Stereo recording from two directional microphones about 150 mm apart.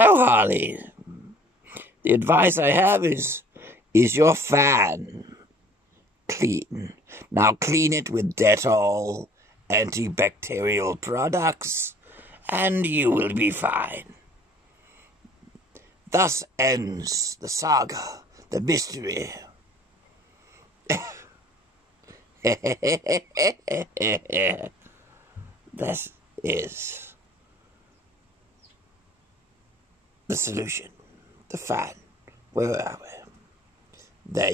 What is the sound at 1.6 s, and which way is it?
Speech, 15° right (ahead or behind).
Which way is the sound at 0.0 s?
15° right (ahead or behind).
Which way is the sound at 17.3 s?
20° right (ahead or behind).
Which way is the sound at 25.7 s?
15° right (ahead or behind).